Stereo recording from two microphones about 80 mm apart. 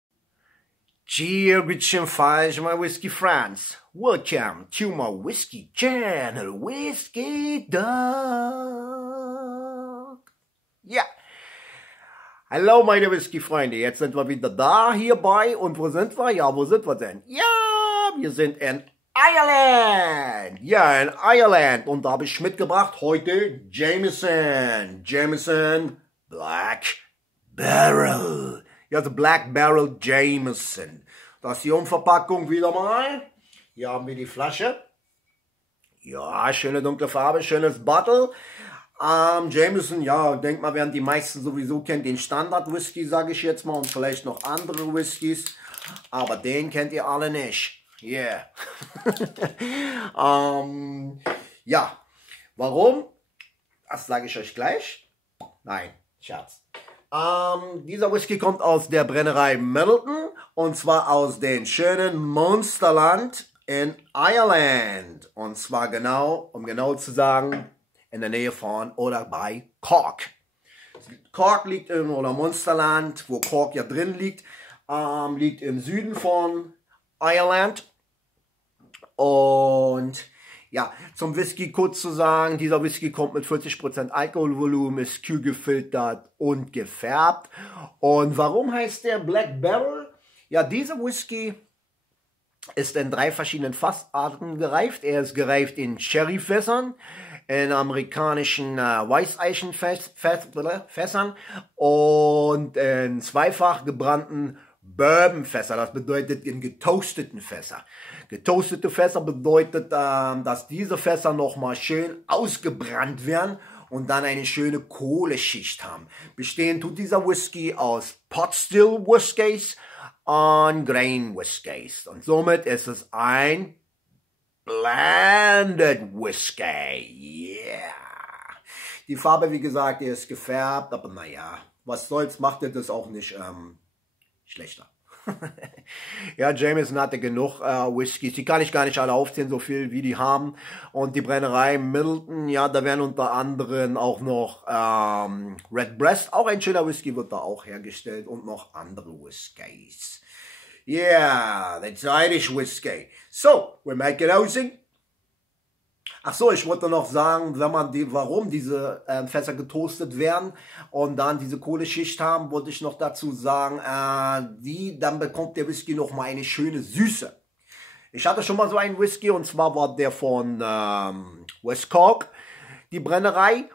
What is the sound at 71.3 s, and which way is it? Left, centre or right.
Speech, right.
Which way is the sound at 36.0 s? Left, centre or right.
Centre.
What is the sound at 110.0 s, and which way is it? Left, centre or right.
Speech, right.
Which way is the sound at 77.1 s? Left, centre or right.
Right.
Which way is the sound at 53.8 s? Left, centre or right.
Centre.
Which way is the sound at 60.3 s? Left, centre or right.
Right.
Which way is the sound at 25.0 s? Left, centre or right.
Right.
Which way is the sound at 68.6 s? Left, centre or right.
Centre.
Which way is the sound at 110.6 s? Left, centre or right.
Centre.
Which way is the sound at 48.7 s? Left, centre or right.
Centre.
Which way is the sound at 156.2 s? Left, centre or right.
Right.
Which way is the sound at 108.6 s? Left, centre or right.
Centre.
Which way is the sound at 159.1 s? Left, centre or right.
Centre.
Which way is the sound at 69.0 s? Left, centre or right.
Right.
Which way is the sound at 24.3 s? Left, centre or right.
Right.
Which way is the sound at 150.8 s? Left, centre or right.
Right.